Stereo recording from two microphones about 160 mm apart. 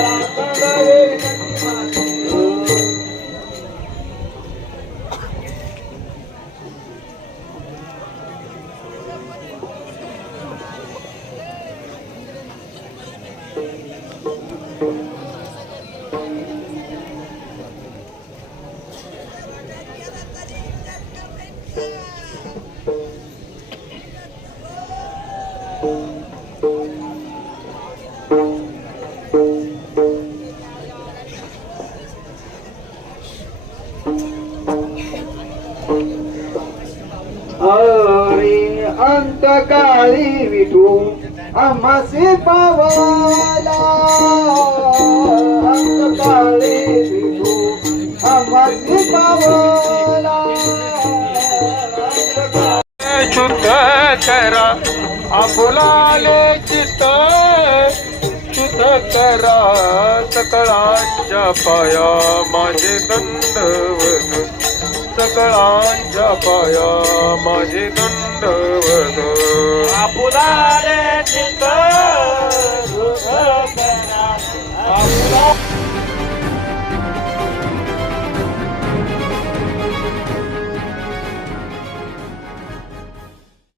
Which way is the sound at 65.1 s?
15° left (ahead or behind).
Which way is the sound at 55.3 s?
20° left (ahead or behind).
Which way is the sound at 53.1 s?
5° right (ahead or behind).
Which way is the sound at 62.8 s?
5° left (ahead or behind).